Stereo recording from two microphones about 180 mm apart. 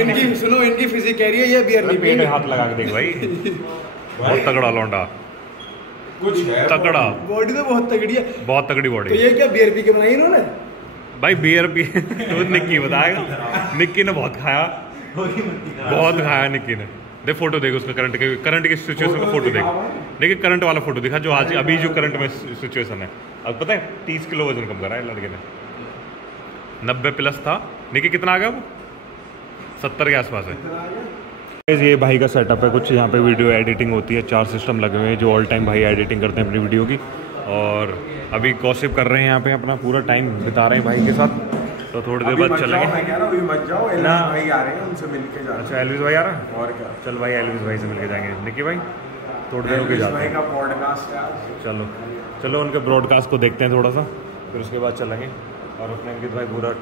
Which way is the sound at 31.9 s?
60° right (ahead or behind).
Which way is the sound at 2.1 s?
20° left (ahead or behind).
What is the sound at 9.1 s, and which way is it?
A man's voice, 85° left.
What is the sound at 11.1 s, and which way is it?
A man's voice, 10° left (ahead or behind).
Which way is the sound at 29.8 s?
5° left (ahead or behind).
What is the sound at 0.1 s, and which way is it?
A man's voice, 55° left (ahead or behind).